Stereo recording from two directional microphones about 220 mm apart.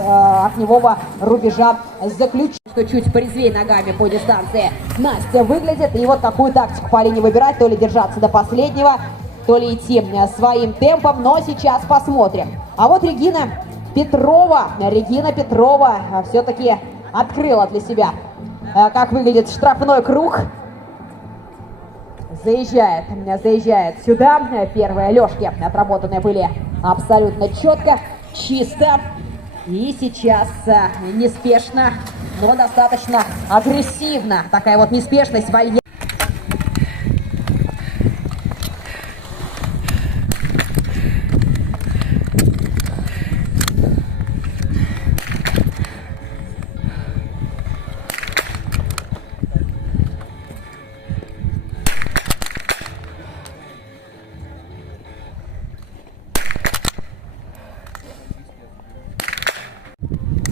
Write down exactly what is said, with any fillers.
огневого рубежа заключить. Чуть порезвее ногами по дистанции Настя выглядит. И вот какую тактику Полине выбирать. То ли держаться до последнего, то ли идти своим темпом. Но сейчас посмотрим. А вот Регина Петрова. Регина Петрова все-таки открыла для себя, как выглядит штрафной круг. Заезжает, заезжает сюда. Первые лёжки отработанные были абсолютно четко, чисто. И сейчас неспешно, но достаточно агрессивно. Такая вот неспешность валья.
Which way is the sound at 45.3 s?
55° right (ahead or behind).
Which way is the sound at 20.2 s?
10° left (ahead or behind).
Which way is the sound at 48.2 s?
55° right (ahead or behind).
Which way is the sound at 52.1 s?
55° right (ahead or behind).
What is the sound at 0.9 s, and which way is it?
A woman's voice, 15° left (ahead or behind).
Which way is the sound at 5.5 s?
5° left (ahead or behind).